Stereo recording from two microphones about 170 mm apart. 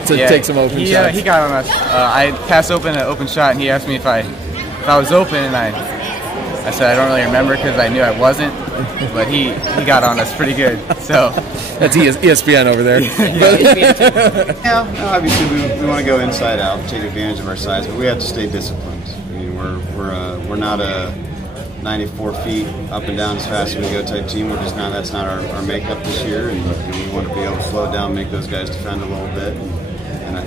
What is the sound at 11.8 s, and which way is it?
Speech, 85° right.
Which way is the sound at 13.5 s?
75° right (ahead or behind).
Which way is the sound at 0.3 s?
85° right.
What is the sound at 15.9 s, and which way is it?
Speech, 5° left (ahead or behind).